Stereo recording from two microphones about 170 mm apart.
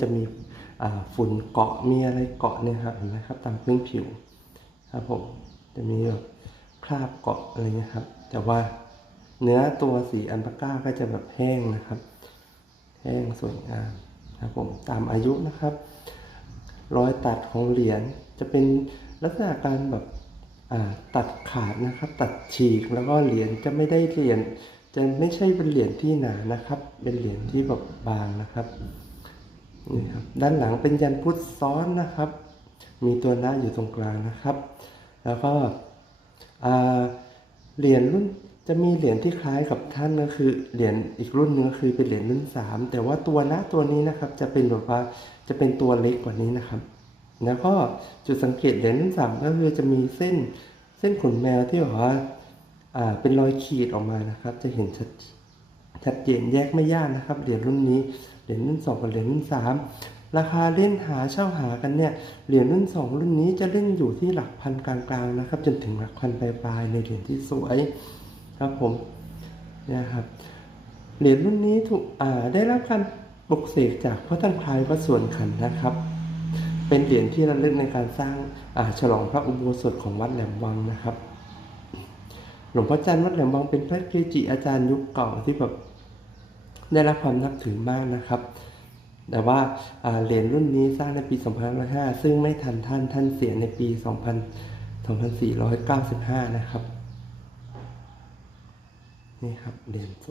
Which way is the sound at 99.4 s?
30° left (ahead or behind).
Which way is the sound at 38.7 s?
25° left (ahead or behind).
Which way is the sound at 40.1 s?
25° left (ahead or behind).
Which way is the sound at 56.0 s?
25° left (ahead or behind).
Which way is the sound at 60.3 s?
30° left (ahead or behind).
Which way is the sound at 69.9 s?
30° left (ahead or behind).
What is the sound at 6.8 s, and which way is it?
Speech, 25° left (ahead or behind).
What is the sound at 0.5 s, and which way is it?
Speech, 20° left (ahead or behind).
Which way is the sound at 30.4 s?
30° left (ahead or behind).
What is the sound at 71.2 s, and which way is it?
Speech, 30° left (ahead or behind).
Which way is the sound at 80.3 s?
30° left (ahead or behind).